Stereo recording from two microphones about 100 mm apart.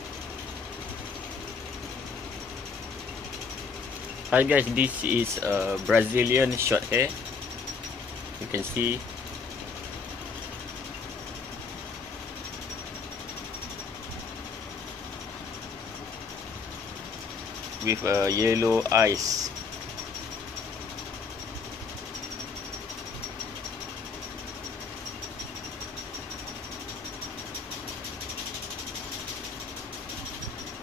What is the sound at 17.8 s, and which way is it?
Speech, 30° right (ahead or behind).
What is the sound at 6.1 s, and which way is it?
Speech, 25° right (ahead or behind).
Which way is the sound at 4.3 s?
15° right (ahead or behind).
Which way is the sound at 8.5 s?
25° right (ahead or behind).